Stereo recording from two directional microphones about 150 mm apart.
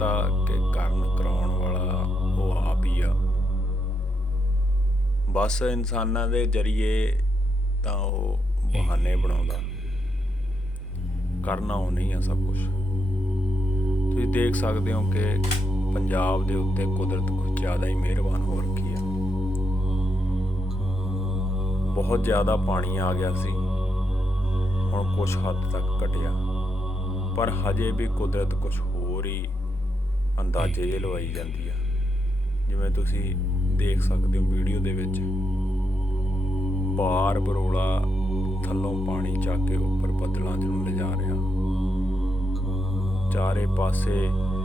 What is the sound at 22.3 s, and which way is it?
Speech, 15° left (ahead or behind).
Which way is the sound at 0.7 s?
10° left (ahead or behind).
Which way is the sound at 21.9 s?
15° left (ahead or behind).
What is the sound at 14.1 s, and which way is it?
Speech, 10° left (ahead or behind).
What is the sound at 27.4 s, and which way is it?
Speech, 15° left (ahead or behind).